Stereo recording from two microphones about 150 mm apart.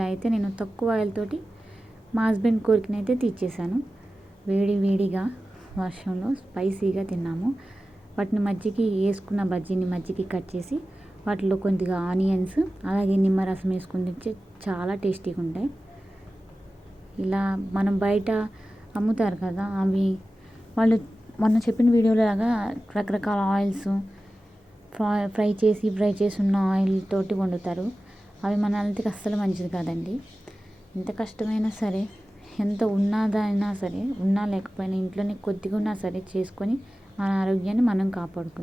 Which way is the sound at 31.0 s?
5° left (ahead or behind).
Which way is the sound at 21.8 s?
20° left (ahead or behind).